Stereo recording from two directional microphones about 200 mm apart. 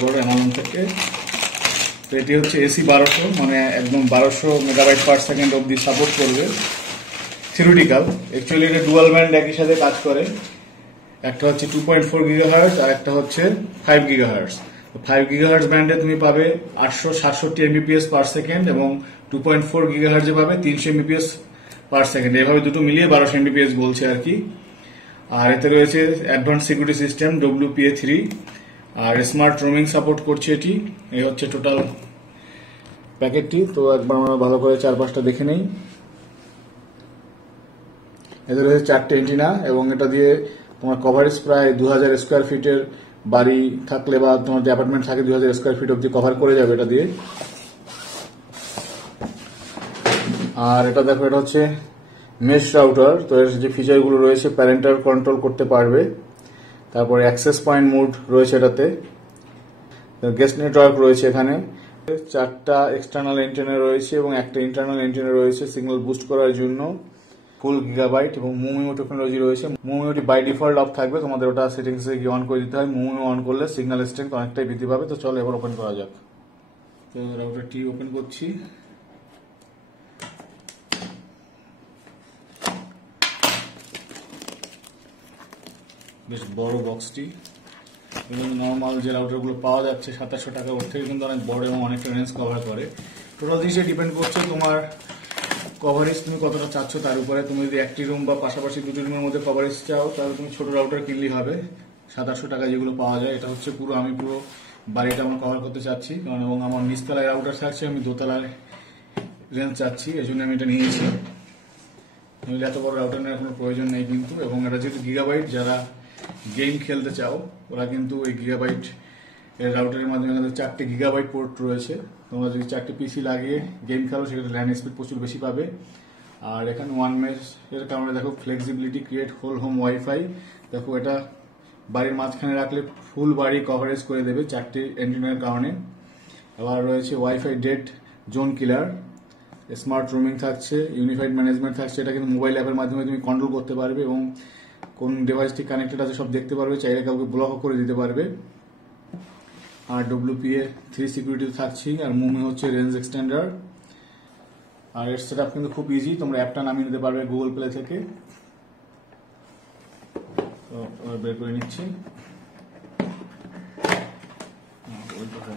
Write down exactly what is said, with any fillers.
এমন থেকে। তো এটি হচ্ছে এসি বারোশো, মানে একদম বারোশো মেগাবাইট পার সেকেন্ড অবধি সাপোর্ট করবে থিওরিটিক্যাল। অ্যাকচুয়ালি এটা ডুয়াল ব্যান্ড একই সাথে কাজ করে, একটা হচ্ছে টু পয়েন্ট ফোর গিগাহার্টজ আর একটা হচ্ছে ফাইভ গিগাহার্টজ। ফাইভ গিগাহার্টজ ব্যান্ডে তুমি পাবে আটশো সাতষট্টি এমবিপিএস পার সেকেন্ড এবং টু পয়েন্ট ফোর গিগাহার্টজে পাবে তিনশো এমবিপিএস পার সেকেন্ড। এভাবে দুটো মিলিয়ে বারোশো এমবিপিএস বলছে আর কি। আর এতে রয়েছে advance security system WPA three, আর স্মার্ট রোমিং সাপোর্ট করছে এটি। এই হচ্ছে টোটাল প্যাকেটটি। তো একবার আমরা ভালো করে চারপাশটা দেখে নেই। এতে রয়েছে চারটে এন্টিনা এবং এটা দিয়ে তোমার কভারেজ প্রায় দু হাজার স্কোয়ার ফিটের বাড়ি থাকলে বা তোমার যে অ্যাপার্টমেন্ট থাকে দু হাজার স্কোয়ার ফিট অব্দি কভার করে যাবে এটা দিয়ে। আর এটা দেখো, এটা হচ্ছে মেশ রাউটার। তো এর যে ফিচারগুলো রয়েছে, প্যারেন্টাল কন্ট্রোল করতে পারবে, তারপরে অ্যাক্সেস পয়েন্ট মোড রয়েছে এটাতে, গেস্ট নেটওয়ার্ক রয়েছে এখানে, চারটা এক্সটার্নাল এন্টেনা রয়েছে এবং একটা ইন্টারনাল এন্টেনা রয়েছে সিগন্যাল বুস্ট করার জন্য, ফুল গিগাবাইট এবং মুমিও টেকনোলজি রয়েছে। মুমিওটি বাই ডিফল্ট অফ থাকবে, তোমাদের ওটা সেটিংসে গিয়ে অন করে দিতে হয়। মুমিও অন করলে সিগন্যাল স্ট্রেংথ অনেকটাই বৃদ্ধি পাবে। তো চলো এবার ওপেন করা যাক। তো রাউটারটি ওপেন করছি। বেশ বড় বক্সটি, এবং নর্মাল যে রাউটারগুলো পাওয়া যাচ্ছে সাতাশশো টাকা, ওর থেকে কিন্তু অনেক বড় এবং অনেকটা রেঞ্জ কভার করে। টোটাল জিনিসে ডিপেন্ড করছে তোমার কভারেজ তুমি কতটা চাচ্ছ তার উপরে। তুমি যদি একটি রুম বা পাশাপাশি দুটি রুমের মধ্যে কভারেজ চাও তাহলে তুমি ছোট রাউটার কিনলেই হবে, সাতাশশো টাকা যেগুলো পাওয়া যায়। এটা হচ্ছে পুরো আমি পুরো বাড়িটা আমার কভার করতে চাচ্ছি, কারণ এবং আমার নিচতলায় রাউটার থাকছে, আমি দোতলায় রেঞ্জ চাচ্ছি, এই জন্য আমি এটা নিয়েছি। এত বড় রাউটার নেওয়ার কোনো প্রয়োজন নেই কিন্তু। এবং এটা যেহেতু গিগাবাইট, যারা গেম খেলতে চাও ওরা কিন্তু এই গিগাবাইট এর রাউটারের মাধ্যমে চারটে গিগাবাইট পোর্ট রয়েছে। তোমরা যদি চারটে পিসি লাগিয়ে গেম খেলো সেক্ষেত্রে ল্যান্ড স্পিড প্রচুর বেশি পাবে। আর এখানে ওয়ান মেশ এর কারণে দেখো flexibility create whole home wifi. দেখো এটা বাড়ির মাঝখানে রাখলে ফুল বাড়ি কভারেজ করে দেবে চারটি এন্টিনার কারণে। আবার রয়েছে ওয়াইফাই ডেড জোন কিলার, স্মার্ট রুমিং থাকছে, ইউনিফাইড ম্যানেজমেন্ট থাকছে। এটা কিন্তু মোবাইল অ্যাপের মাধ্যমে তুমি কন্ট্রোল করতে পারবে এবং কোন ডিভাইসটি কানেক্টেড আছে সব দেখতে পারবে, চাইলে কাউকে ব্লক করে দিতে পারবে। আর ডব্লিউপিএ থ্রি সিকিউরিটি থাকছে, আর মুমি হচ্ছে রেঞ্জ এক্সটেন্ডার। আর এর সেটআপ কিন্তু খুব ইজি, তোমরা অ্যাপটা নামিয়ে নিতে পারবে গুগল প্লে থেকে। তো বের করে নিচ্ছি।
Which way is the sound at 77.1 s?
60° right (ahead or behind).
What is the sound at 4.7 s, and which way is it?
Speech, 50° right (ahead or behind).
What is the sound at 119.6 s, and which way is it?
A man's voice, 65° right (ahead or behind).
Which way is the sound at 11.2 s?
55° right (ahead or behind).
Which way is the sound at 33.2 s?
35° right (ahead or behind).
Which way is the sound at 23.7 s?
55° right (ahead or behind).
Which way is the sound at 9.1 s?
40° right (ahead or behind).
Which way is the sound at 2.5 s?
60° right (ahead or behind).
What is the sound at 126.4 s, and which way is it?
A man's voice, 25° right (ahead or behind).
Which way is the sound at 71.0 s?
15° right (ahead or behind).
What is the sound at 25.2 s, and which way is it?
Speech, 55° right (ahead or behind).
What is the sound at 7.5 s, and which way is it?
Speech, 50° right (ahead or behind).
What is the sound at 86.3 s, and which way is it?
A man's voice, 60° right (ahead or behind).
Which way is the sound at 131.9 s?
20° right (ahead or behind).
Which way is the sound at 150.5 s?
20° right (ahead or behind).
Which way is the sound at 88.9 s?
60° right (ahead or behind).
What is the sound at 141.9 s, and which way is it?
Speech, 20° right (ahead or behind).